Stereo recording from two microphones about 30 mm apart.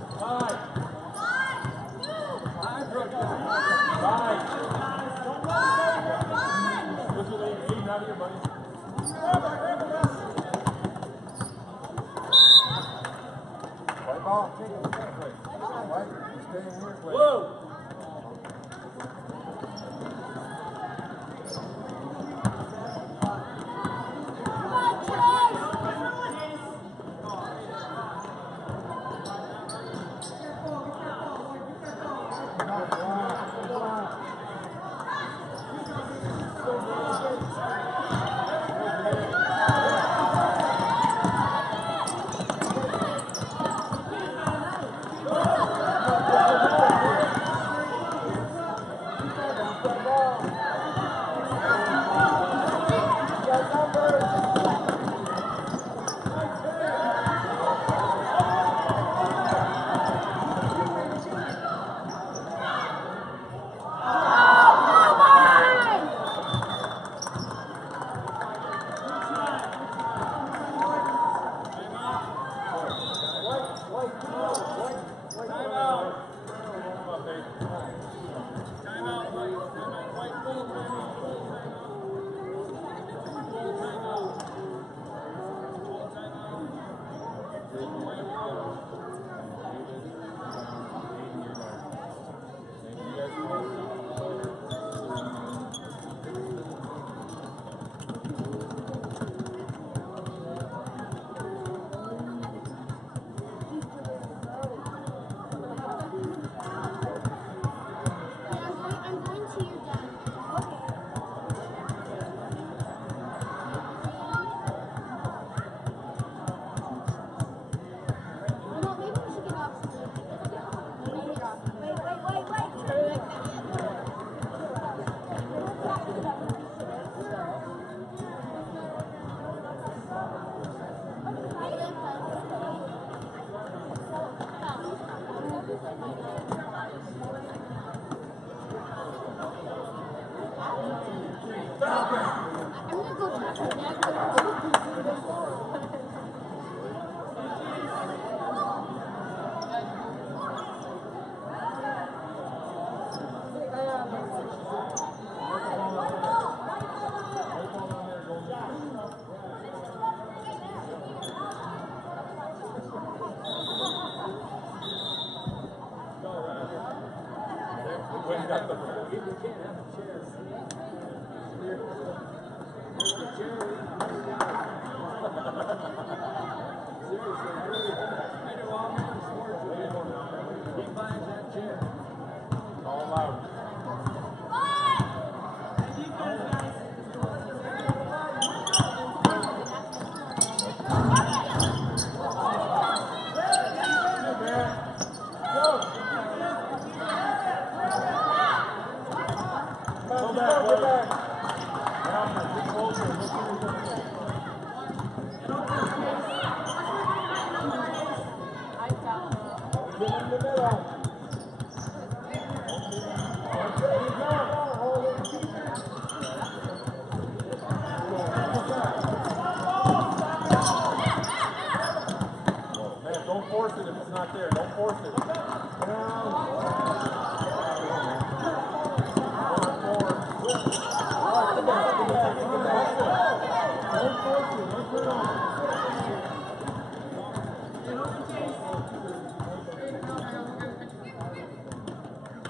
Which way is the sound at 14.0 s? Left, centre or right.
Centre.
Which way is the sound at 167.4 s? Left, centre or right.
Centre.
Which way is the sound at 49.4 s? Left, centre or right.
Centre.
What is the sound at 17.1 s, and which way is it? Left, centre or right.
A man's voice, right.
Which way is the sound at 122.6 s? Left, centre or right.
Right.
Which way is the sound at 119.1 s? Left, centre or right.
Right.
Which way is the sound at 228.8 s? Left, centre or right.
Centre.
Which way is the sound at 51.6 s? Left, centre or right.
Centre.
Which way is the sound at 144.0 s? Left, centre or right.
Centre.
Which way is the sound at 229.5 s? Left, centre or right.
Centre.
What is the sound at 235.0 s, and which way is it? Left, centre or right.
Basketball bounce, centre.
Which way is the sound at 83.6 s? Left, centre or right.
Centre.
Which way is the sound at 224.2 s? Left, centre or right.
Centre.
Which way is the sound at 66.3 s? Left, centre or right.
Centre.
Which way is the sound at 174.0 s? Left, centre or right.
Centre.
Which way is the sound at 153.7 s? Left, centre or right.
Right.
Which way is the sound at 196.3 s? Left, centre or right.
Centre.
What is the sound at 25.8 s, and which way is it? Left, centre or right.
Basketball bounce, centre.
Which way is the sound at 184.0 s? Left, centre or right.
Centre.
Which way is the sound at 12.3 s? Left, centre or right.
Right.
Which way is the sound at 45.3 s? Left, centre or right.
Centre.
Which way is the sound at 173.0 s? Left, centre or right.
Centre.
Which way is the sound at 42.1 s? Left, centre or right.
Centre.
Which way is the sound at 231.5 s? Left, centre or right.
Centre.